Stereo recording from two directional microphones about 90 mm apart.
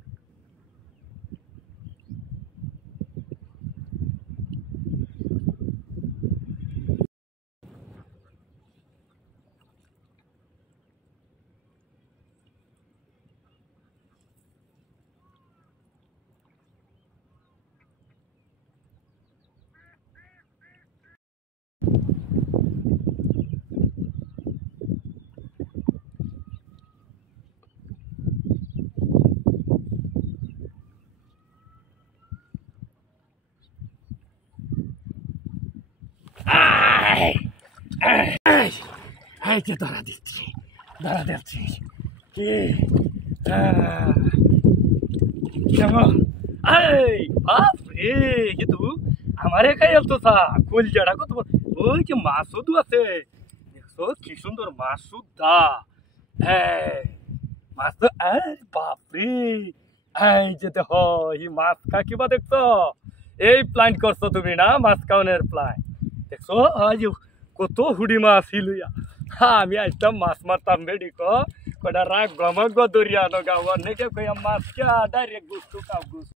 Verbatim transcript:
Hai त्यो धरा दिच्छे धरा दिच्छे के आ चलो आई बाप रे ये तू हमारे काय तो था खोल जड़ा को तो ओय के मासुद আছে দেখছো কি সুন্দর মাসুদ দা এই মাছ তো এই বাপ রে এই যে দেখো এই মাছ কাকিবা দেখছো এই প্ল্যান করছো তুমি না মাছ খাওয়ানোর প্ল্যান দেখছো আজ কত হুডি মাছ হিলুয়া আমি আসলাম মাছ মারতাম বেডি কো কটা রাগ গমগ দরিয়া ন গাওয়া নেকে কই মাছ কে ডাইরেক্ট গুস্তু কাপ গুস্তু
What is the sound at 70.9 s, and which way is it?
Speech, 10° left (ahead or behind).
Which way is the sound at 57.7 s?
40° left (ahead or behind).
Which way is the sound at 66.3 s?
5° left (ahead or behind).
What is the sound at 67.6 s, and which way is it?
Speech, 15° left (ahead or behind).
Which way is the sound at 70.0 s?
5° right (ahead or behind).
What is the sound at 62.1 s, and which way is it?
Speech, 20° left (ahead or behind).